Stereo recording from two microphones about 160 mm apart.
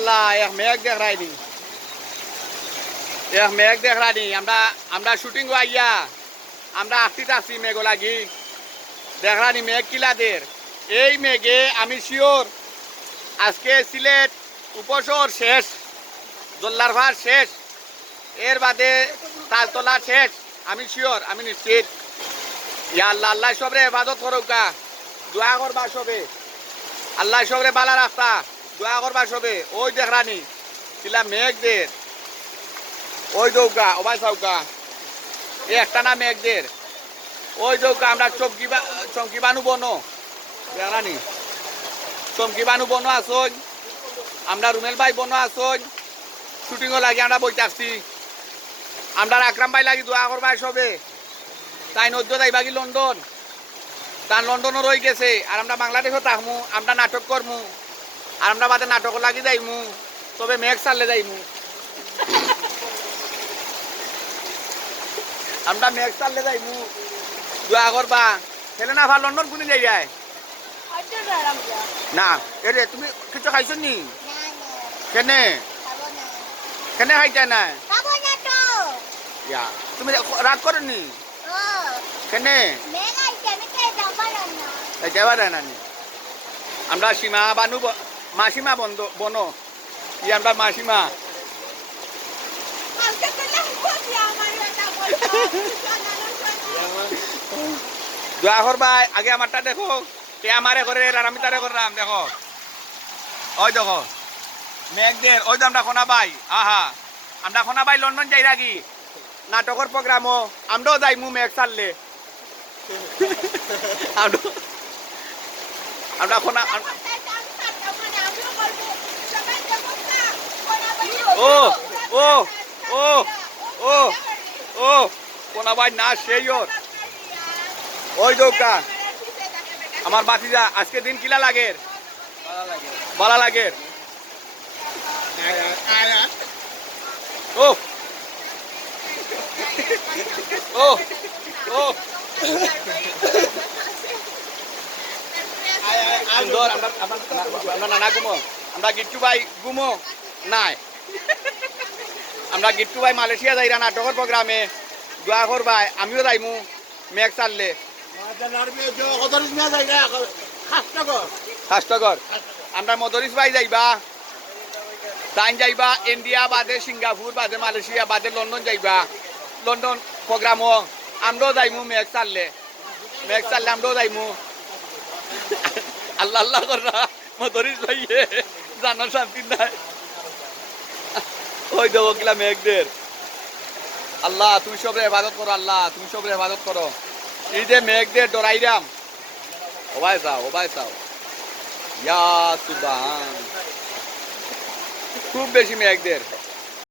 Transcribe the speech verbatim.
এক মেঘ দেখায়নি এক মেঘ দেখায়নি আমরা আমরা শুটিং আইয়া আমরা আটটি আসছি মেঘ লাগি দেখানি মেঘ কিলাদের এই মেঘে আমি শিওর আজকে সিলেট উপশহর শেষ জল্লারভার শেষ এর বাদে তালতলা শেষ আমি শিওর আমি নিশ্চিত ইয়া আল্লাহ আল্লাহ সবরে হেফাজত করুকা দোয়া করবা সবে আল্লাহ সবরে বালা রাস্তা দোয়া করবা সবে ওই দেখরানি কিলা মেঘদের ওই দৌকা ওবাই সাউকা এই একটা না মেঘদের ওই দৌকা আমরা চমকি চমকি বানু বনো দেখরানি চমকি বানু বনো আসন আমরা রুমেল ভাই বনো আসন শুটিংও লাগে আমরা বইতে আসছি আমরা আকরাম ভাই লাগি দোয়া করবা সবে তাই নদ্য যাইবাগি লন্ডন তার লন্ডনও রয়ে গেছে আর আমরা বাংলাদেশও থাকমু আমরা নাটক করমু আর আমরা বাদে নাটক লাগি যাইমু তবে মেঘ চাললে যাইমু আমরা মেঘ চাললে যাইমু দোয়া করবা ছেলে না ভাল লন্ডন কোনে যাই যায় না এরে তুমি কিছু খাইছো নি কেনে কেনে খাইছা না তুমি রাগ করো নি কেনে আমরা সীমা বানু মাসিমা বন্ধ বনো ই আমরা মাসিমা দোয়া করবাই আগে আমারটা দেখো কে আমারে করে আর আমি তারে করলাম দেখো ওই দেখো মেঘদের ওই তো আমরা খোনা ভাই আহা আমরা খোনা ভাই লন্ডন যাই রাখি নাটকের প্রোগ্রামও আমরাও যাইমু মেঘ চাললে আমরা খোনা ও ও ও ও ও কোনা ভাই না সেই ওর ওই দৌকা আমার বাতিজা আজকে দিন কিলা লাগে ভালো লাগে ও ও ও আমরা নানা গুমো আমরা গিট্টু ভাই গুমো নাই আমরা গিট্টু ভাই মালয়েশিয়া যাই নাটকের প্রোগ্রামে দোয়া করবাই আমিও যাইমু মেঘ চাললে খাস্তগর আমরা মদরিস ভাই যাইবা তাই যাইবা ইন্ডিয়া বাদে সিঙ্গাপুর বাদে মালয়েশিয়া বাদে লন্ডন যাইবা লন্ডন প্রোগ্রামও আমরাও যাইমু মেঘ চাললে মেঘ চাললে আমরাও যাইমু আল্লাহ আল্লাহ করা মদরিস ভাইয়ে জানার শান্তি নাই ওই দেবো কিলা মেঘদের আল্লাহ তুমি সবরে হেফাজত করো আল্লাহ তুমি সবরে হেফাজত করো এই যে মেঘদের ডরাইরাম ওবাই যাও ওবাই যাও ইয়া সুবহান খুব বেশি মেঘদের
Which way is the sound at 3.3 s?
10° left (ahead or behind).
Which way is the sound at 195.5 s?
5° left (ahead or behind).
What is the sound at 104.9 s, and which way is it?
Speech, 30° left (ahead or behind).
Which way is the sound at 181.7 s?
5° right (ahead or behind).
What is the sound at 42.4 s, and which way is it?
Speech, centre (ahead or behind).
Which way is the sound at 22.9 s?
10° left (ahead or behind).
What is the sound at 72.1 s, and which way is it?
Speech, 15° left (ahead or behind).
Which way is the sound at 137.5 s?
5° left (ahead or behind).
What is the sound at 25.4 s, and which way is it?
Speech, 15° left (ahead or behind).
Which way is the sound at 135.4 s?
90° left.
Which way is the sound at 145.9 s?
45° left (ahead or behind).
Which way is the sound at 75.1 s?
10° left (ahead or behind).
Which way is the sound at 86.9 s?
5° left (ahead or behind).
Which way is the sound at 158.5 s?
55° left (ahead or behind).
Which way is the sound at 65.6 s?
10° left (ahead or behind).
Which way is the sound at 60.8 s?
5° right (ahead or behind).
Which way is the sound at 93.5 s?
15° left (ahead or behind).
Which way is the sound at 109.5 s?
10° left (ahead or behind).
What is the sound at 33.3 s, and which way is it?
Speech, 15° left (ahead or behind).